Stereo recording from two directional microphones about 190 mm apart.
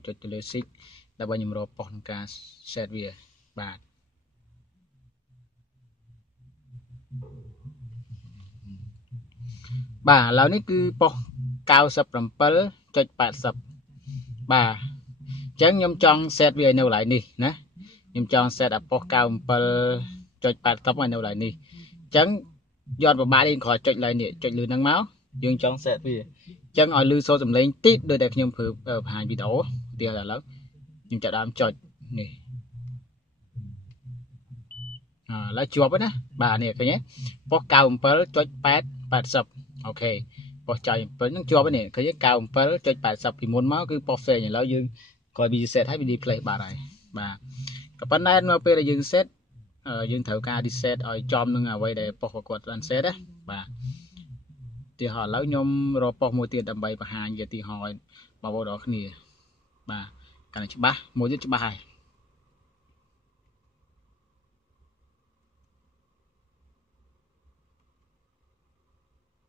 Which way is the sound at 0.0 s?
25° left (ahead or behind).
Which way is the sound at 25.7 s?
45° left (ahead or behind).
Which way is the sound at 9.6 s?
25° left (ahead or behind).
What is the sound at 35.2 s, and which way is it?
Speech, 25° left (ahead or behind).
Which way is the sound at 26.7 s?
30° left (ahead or behind).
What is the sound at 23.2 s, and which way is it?
Speech, 25° left (ahead or behind).